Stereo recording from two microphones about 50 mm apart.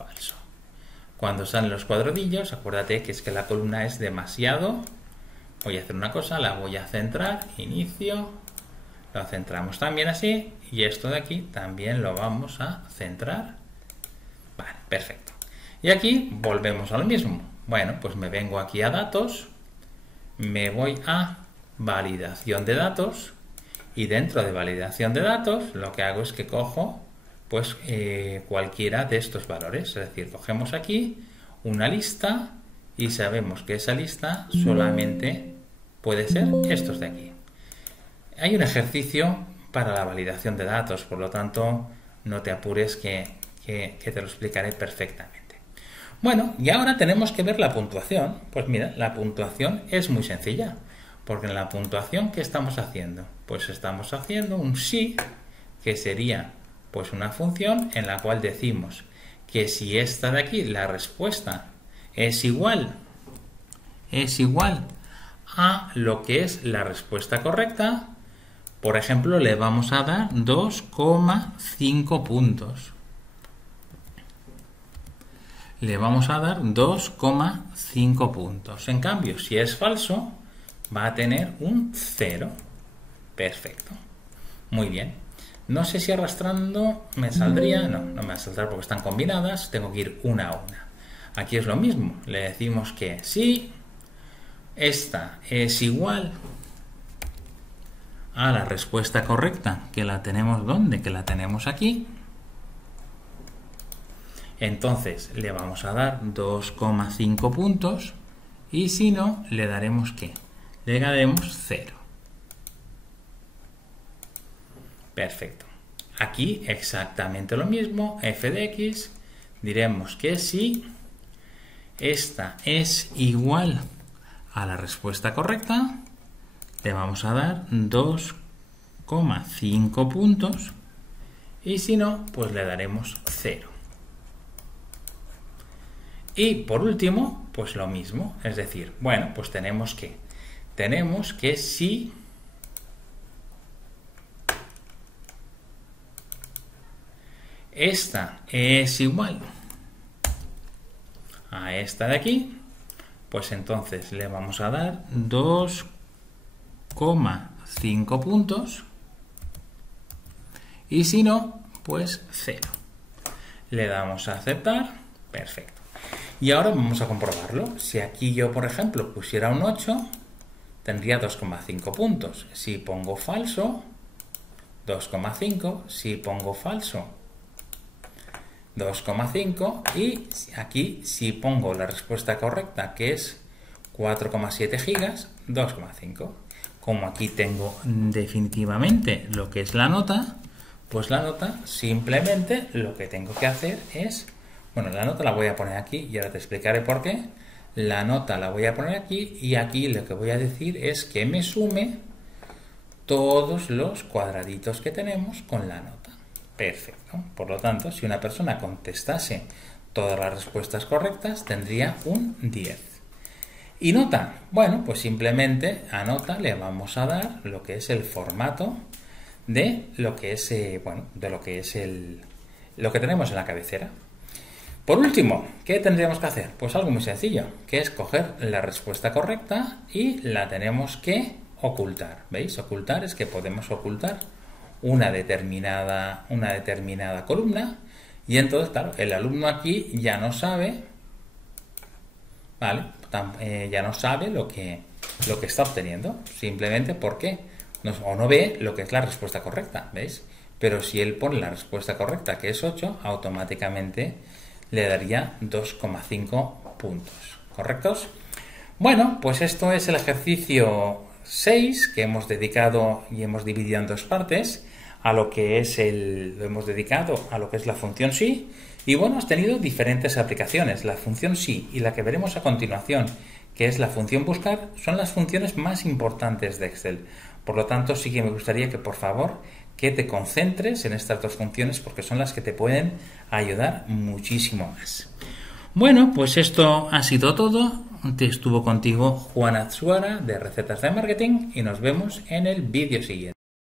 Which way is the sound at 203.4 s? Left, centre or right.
Centre.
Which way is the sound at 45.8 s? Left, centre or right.
Centre.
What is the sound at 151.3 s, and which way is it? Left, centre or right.
Speech, centre.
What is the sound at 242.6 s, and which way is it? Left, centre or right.
Speech, centre.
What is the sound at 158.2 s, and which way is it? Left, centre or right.
Speech, centre.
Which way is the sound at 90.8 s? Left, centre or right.
Centre.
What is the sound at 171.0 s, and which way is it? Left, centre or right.
Speech, centre.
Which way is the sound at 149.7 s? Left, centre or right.
Centre.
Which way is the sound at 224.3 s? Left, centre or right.
Centre.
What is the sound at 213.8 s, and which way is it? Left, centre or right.
Speech, centre.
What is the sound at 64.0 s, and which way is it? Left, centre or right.
Speech, centre.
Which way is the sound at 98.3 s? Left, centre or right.
Centre.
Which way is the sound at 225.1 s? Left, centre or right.
Centre.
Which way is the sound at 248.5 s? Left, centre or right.
Centre.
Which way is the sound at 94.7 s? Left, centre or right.
Centre.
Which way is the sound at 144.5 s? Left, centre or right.
Left.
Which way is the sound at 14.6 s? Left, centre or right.
Centre.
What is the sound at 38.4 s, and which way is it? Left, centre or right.
Speech, centre.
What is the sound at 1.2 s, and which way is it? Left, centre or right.
Speech, centre.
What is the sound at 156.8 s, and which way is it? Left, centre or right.
Speech, centre.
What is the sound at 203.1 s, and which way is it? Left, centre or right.
Speech, centre.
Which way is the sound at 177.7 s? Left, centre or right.
Left.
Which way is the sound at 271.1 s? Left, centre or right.
Centre.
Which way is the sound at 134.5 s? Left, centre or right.
Left.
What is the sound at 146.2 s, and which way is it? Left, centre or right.
Typing, left.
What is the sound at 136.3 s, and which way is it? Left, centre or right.
Speech, centre.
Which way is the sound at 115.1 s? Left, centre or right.
Centre.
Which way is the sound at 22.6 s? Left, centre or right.
Centre.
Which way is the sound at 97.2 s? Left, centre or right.
Centre.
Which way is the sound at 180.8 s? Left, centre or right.
Centre.